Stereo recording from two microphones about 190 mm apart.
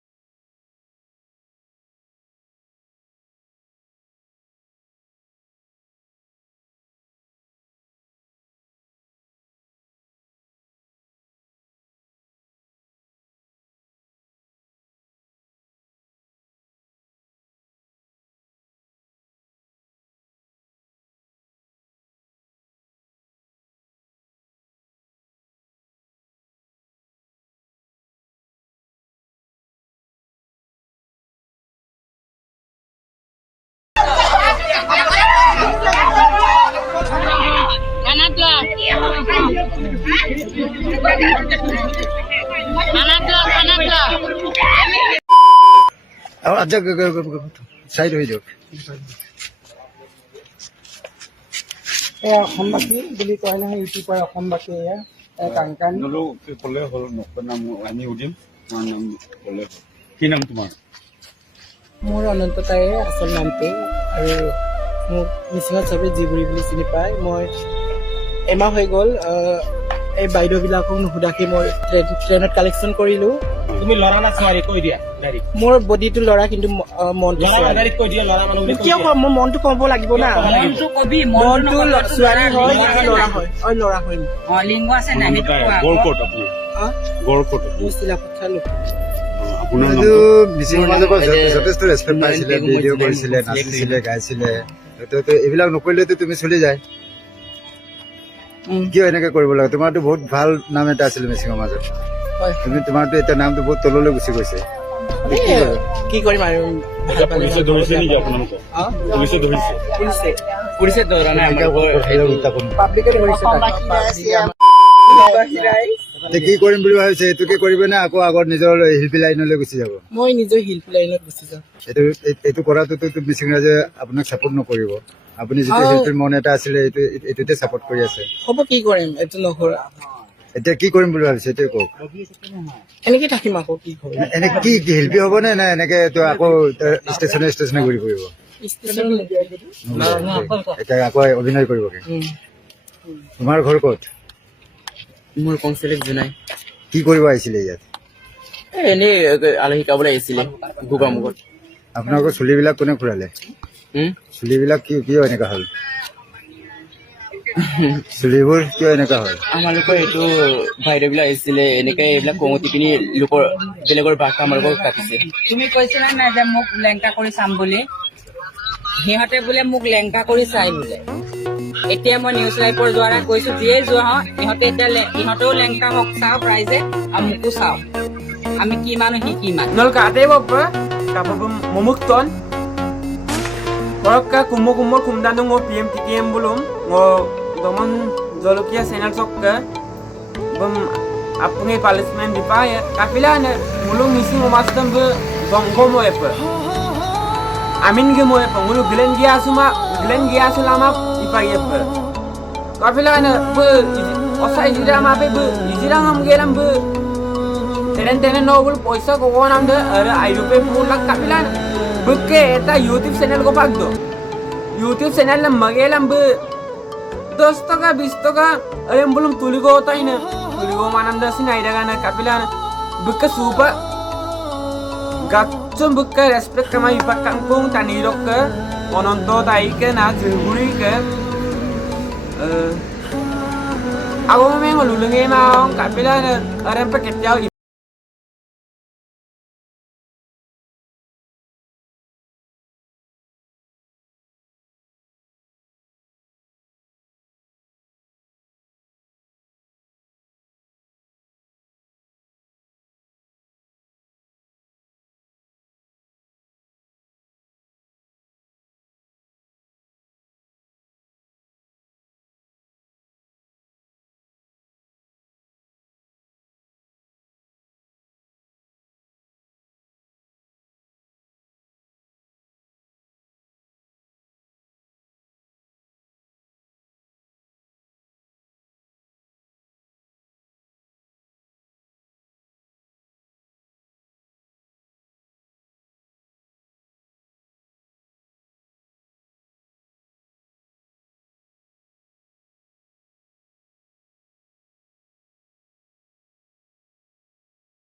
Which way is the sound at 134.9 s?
Centre (ahead or behind).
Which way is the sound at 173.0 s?
25° left (ahead or behind).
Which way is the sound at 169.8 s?
40° left (ahead or behind).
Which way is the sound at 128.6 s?
25° left (ahead or behind).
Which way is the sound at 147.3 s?
Centre (ahead or behind).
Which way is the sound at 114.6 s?
Centre (ahead or behind).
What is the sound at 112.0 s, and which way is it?
Speech, centre (ahead or behind).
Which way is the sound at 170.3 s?
25° left (ahead or behind).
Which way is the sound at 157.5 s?
30° left (ahead or behind).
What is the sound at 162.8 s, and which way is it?
Speech, 35° left (ahead or behind).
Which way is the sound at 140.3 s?
10° right (ahead or behind).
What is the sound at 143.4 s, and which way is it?
Speech, centre (ahead or behind).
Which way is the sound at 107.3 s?
25° left (ahead or behind).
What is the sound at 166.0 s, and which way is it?
Speech, 65° left (ahead or behind).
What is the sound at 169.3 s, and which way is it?
Speech, 55° left (ahead or behind).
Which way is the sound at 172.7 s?
Centre (ahead or behind).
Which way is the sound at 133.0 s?
25° left (ahead or behind).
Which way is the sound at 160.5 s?
30° left (ahead or behind).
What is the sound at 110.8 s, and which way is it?
Speech, 60° left (ahead or behind).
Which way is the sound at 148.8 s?
25° left (ahead or behind).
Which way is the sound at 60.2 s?
65° left (ahead or behind).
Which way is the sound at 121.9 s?
Centre (ahead or behind).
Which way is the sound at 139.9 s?
25° right (ahead or behind).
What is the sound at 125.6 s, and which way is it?
Speech, 15° left (ahead or behind).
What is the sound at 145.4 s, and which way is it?
Speech, 20° left (ahead or behind).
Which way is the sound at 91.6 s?
15° right (ahead or behind).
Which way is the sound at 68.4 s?
25° left (ahead or behind).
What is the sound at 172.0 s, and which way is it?
Speech, 20° left (ahead or behind).